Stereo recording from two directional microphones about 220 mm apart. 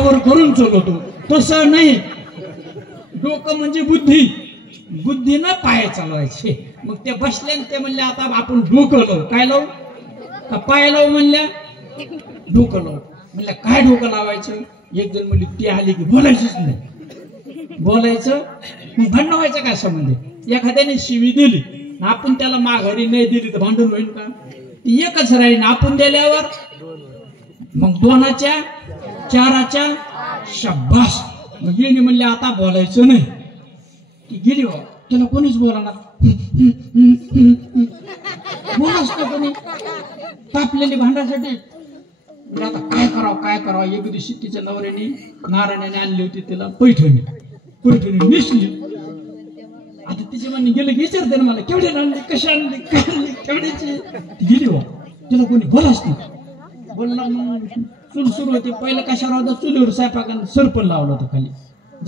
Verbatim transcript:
करून चालवतो तसं नाही. डोकं म्हणजे बुद्धी, बुद्धीनं पाय चालवायचे. मग ते बसले ते म्हणले आता आपण डोकं लावू. काय लावू का पाय लावू म्हणल्या. डोकं लावू म्हणलं काय डोकं लावायचं. एक जण म्हणले ती आली की बोलायचंच नाही. बोलायचं मग भांडण व्हायचं काय संबंध. एखाद्याने शिवी दिली आपण त्याला माघारी नाही दिली तर भांडण होईल का. एकच राहील आपण दिल्यावर मग दोनाच्या चाराच्या शब्बास. मग गेली म्हणले आता बोलायचं नाही. की गेली हो त्याला कोणीच बोलाणार. बोलाच ना कोणी. तापलेली भांडासाठी आता काय करावं काय करावं. एक दिवशी तिच्या नवऱ्याने नारायणाने आणली होती तिला पैठणी. पैठणी नेसली. आता तिचे म्हणणे गेलं की विचारते ना मला केवढे आणली कशी आणली काय आणली केवढ्याची. गेली हो त्याला कोणी बोलाच नाही. बोलला मग चूल सुरू होती. पहिलं कशावर होता चुलीवर स्वयंपाकाने सरपण लावलं होतं खाली.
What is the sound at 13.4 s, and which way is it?
A man's voice, 55° left (ahead or behind).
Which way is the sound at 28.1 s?
55° left (ahead or behind).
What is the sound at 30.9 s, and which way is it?
A man's voice, 45° right (ahead or behind).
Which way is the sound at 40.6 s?
45° right (ahead or behind).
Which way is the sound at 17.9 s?
55° left (ahead or behind).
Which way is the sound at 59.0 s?
45° right (ahead or behind).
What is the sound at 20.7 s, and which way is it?
A man's voice, 55° left (ahead or behind).